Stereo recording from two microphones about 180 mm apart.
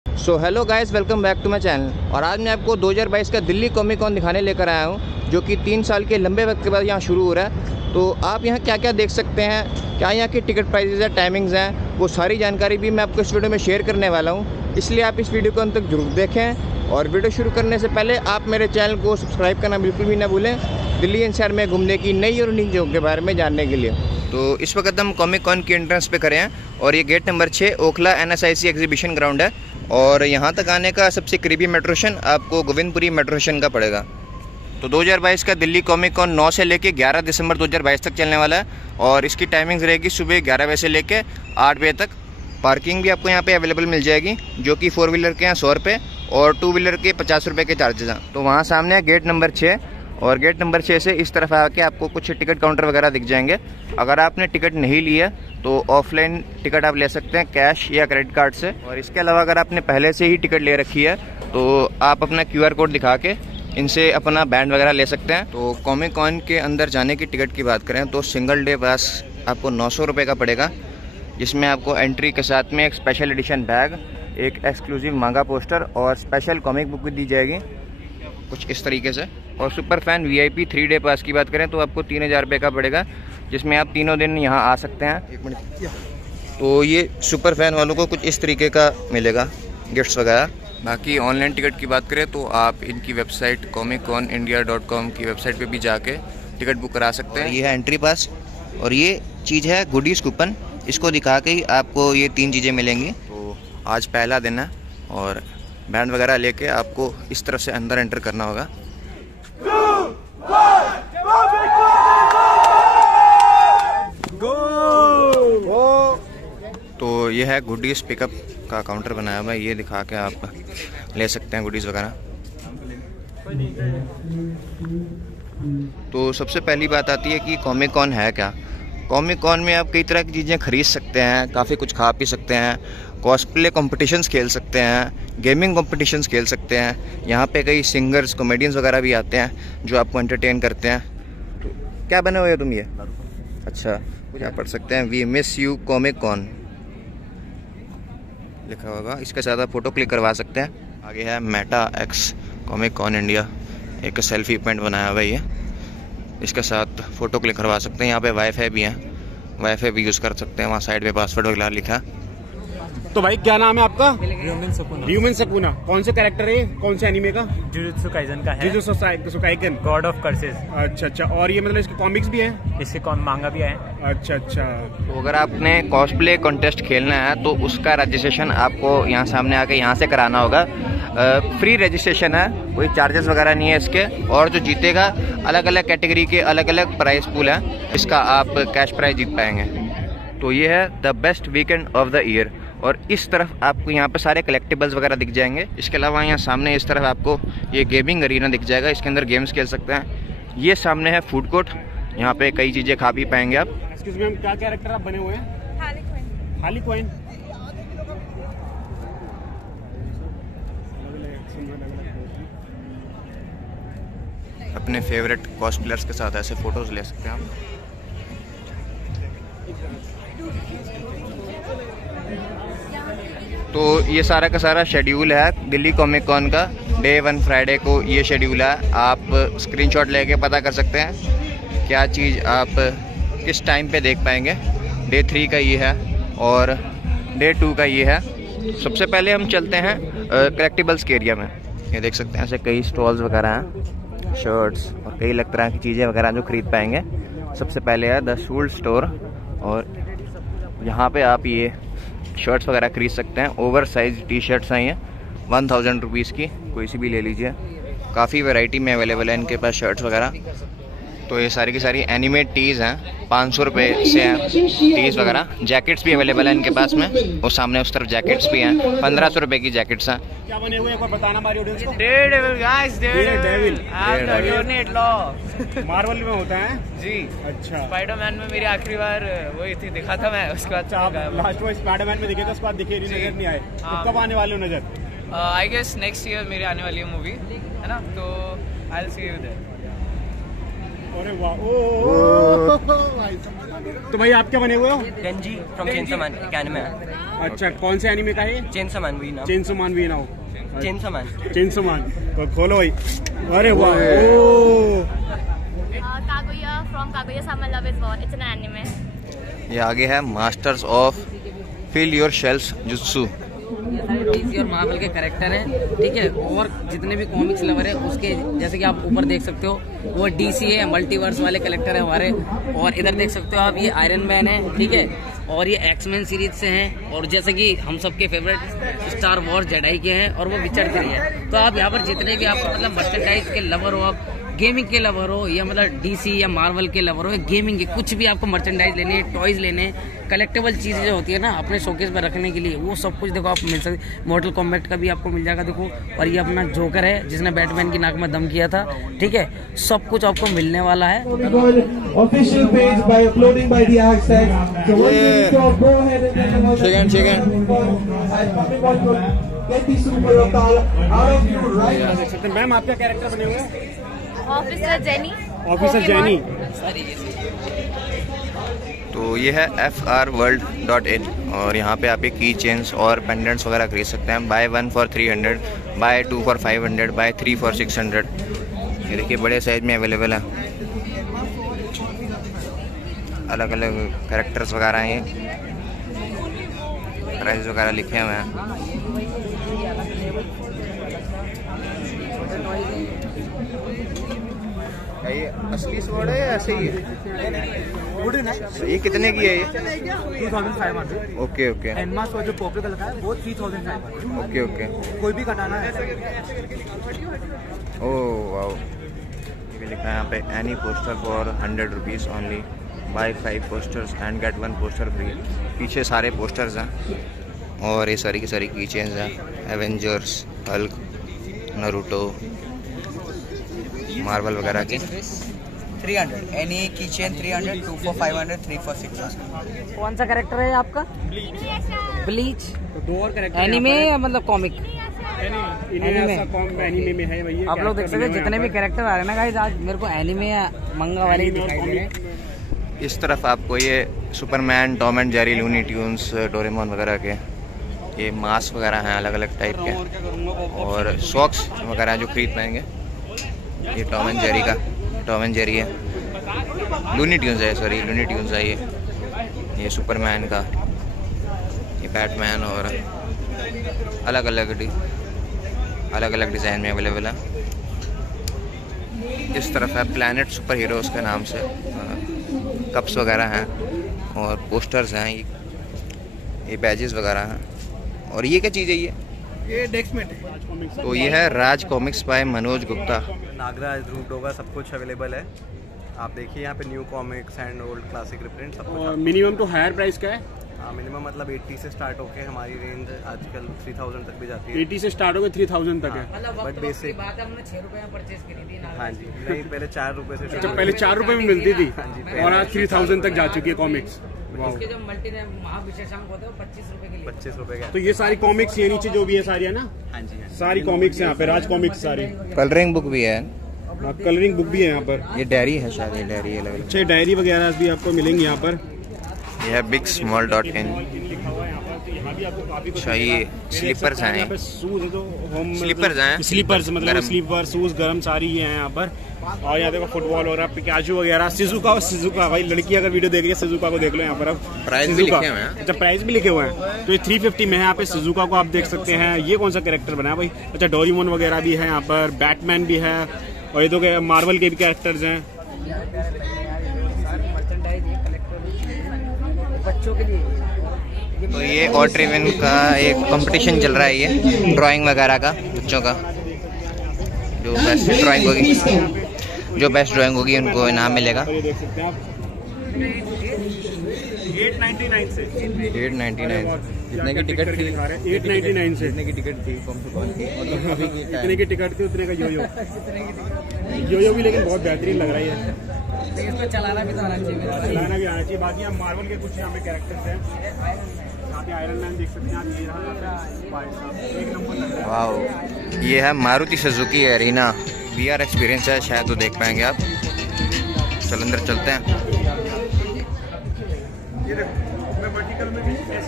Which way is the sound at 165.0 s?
60° right (ahead or behind).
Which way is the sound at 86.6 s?
Centre (ahead or behind).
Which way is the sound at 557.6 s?
5° right (ahead or behind).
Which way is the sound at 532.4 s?
35° right (ahead or behind).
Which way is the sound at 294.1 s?
75° left (ahead or behind).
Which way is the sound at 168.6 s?
70° right (ahead or behind).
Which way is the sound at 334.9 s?
55° left (ahead or behind).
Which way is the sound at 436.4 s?
55° left (ahead or behind).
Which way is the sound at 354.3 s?
60° left (ahead or behind).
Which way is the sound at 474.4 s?
25° left (ahead or behind).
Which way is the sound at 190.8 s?
5° right (ahead or behind).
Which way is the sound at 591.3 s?
15° right (ahead or behind).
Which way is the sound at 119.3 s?
Centre (ahead or behind).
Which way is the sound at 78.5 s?
5° right (ahead or behind).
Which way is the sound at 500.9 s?
75° left (ahead or behind).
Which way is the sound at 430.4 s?
25° left (ahead or behind).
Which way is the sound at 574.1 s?
55° right (ahead or behind).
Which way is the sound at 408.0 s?
15° right (ahead or behind).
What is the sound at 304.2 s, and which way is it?
Speech, 45° right (ahead or behind).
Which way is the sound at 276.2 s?
65° right (ahead or behind).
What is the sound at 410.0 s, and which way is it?
Speech, centre (ahead or behind).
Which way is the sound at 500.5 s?
75° left (ahead or behind).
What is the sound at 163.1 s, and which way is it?
Speech, 30° right (ahead or behind).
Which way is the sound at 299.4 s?
55° left (ahead or behind).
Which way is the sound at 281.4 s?
60° right (ahead or behind).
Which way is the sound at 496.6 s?
15° left (ahead or behind).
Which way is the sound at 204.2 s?
50° left (ahead or behind).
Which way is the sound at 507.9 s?
90° left.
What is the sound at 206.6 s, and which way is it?
Speech, 45° left (ahead or behind).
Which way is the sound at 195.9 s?
Centre (ahead or behind).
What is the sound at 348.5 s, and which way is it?
Speech, 20° left (ahead or behind).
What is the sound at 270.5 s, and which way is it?
A man's voice, 55° right (ahead or behind).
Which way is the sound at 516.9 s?
55° left (ahead or behind).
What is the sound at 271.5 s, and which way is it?
Speech, 45° right (ahead or behind).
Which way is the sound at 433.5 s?
30° right (ahead or behind).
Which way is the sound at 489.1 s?
70° left (ahead or behind).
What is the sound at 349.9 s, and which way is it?
Speech, 25° left (ahead or behind).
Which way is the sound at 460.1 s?
15° left (ahead or behind).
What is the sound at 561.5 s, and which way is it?
Speech, 35° left (ahead or behind).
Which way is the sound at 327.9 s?
30° left (ahead or behind).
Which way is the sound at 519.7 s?
10° right (ahead or behind).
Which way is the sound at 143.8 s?
15° right (ahead or behind).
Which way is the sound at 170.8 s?
70° right (ahead or behind).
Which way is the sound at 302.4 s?
55° right (ahead or behind).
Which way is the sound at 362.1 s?
65° right (ahead or behind).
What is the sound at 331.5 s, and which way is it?
Speech, 45° left (ahead or behind).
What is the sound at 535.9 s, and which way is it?
Speech, 25° right (ahead or behind).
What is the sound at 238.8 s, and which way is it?
A man's voice, 10° right (ahead or behind).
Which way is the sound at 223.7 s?
10° right (ahead or behind).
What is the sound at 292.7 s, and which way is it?
Speech, 70° right (ahead or behind).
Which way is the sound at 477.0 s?
Centre (ahead or behind).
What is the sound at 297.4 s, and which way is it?
Speech, 70° left (ahead or behind).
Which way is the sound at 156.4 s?
5° right (ahead or behind).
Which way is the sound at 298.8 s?
Centre (ahead or behind).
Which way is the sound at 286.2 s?
Centre (ahead or behind).